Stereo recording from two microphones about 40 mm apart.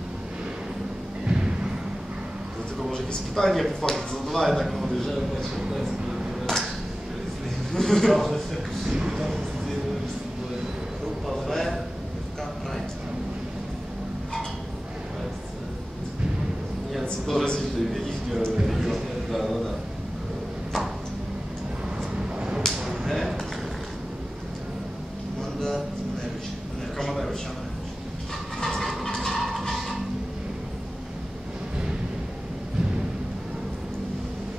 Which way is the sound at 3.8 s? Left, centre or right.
Centre.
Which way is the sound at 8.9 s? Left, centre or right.
Centre.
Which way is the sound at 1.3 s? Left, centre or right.
Right.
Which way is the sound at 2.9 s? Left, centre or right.
Left.